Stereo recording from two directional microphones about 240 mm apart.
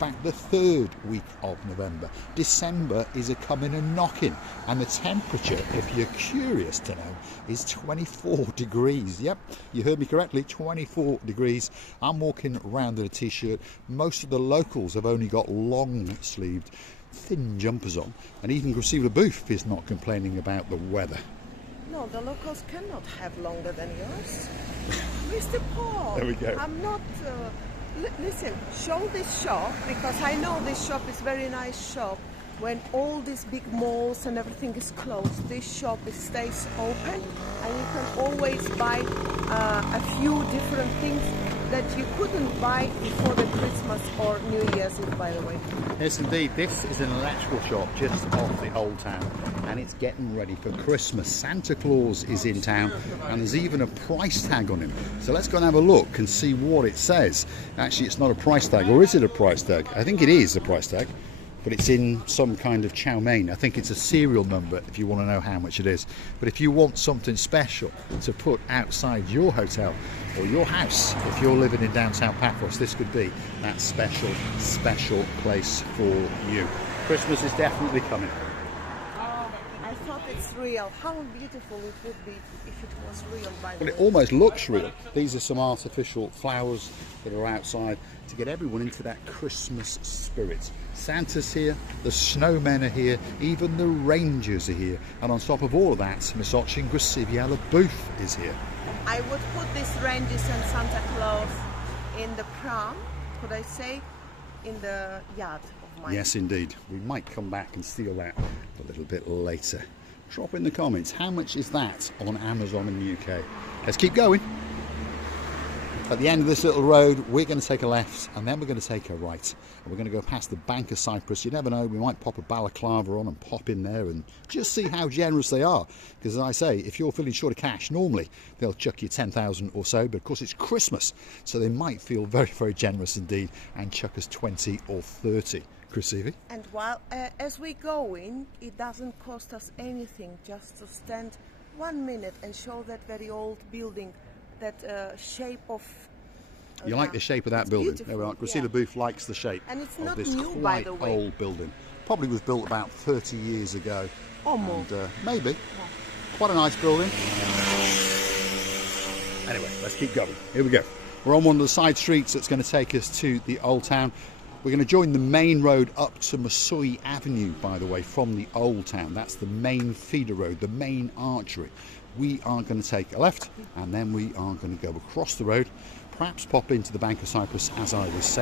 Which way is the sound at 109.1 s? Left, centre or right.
Left.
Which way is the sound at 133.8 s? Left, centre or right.
Left.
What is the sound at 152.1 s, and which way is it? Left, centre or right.
Speech, centre.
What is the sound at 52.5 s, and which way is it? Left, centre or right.
Speech, left.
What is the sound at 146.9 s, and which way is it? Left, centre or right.
Speech, left.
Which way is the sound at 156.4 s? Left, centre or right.
Centre.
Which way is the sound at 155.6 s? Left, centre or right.
Right.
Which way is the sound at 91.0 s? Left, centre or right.
Left.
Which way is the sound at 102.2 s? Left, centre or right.
Centre.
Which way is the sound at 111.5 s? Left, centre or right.
Centre.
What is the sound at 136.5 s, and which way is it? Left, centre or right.
Speech, centre.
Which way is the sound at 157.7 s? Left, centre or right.
Left.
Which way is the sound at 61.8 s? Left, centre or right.
Left.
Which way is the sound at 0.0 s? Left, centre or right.
Left.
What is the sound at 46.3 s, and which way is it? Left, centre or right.
Speech, centre.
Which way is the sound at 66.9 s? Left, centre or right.
Left.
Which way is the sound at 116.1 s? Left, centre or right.
Left.